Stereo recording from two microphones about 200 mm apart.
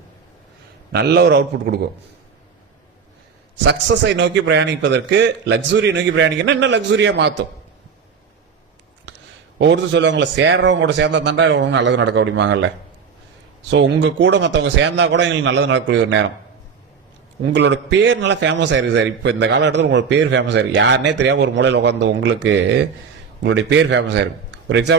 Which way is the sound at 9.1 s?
60° right (ahead or behind).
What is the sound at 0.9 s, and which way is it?
A man's voice, 55° right (ahead or behind).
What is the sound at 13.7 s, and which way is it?
A man's voice, 60° right (ahead or behind).